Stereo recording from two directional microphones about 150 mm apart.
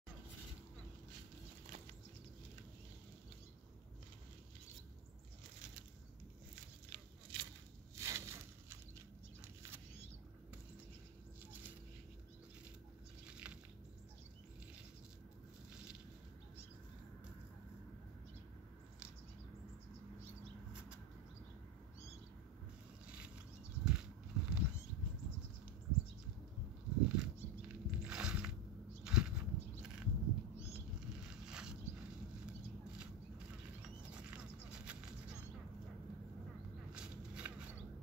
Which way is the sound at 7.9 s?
20° right (ahead or behind).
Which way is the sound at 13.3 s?
5° right (ahead or behind).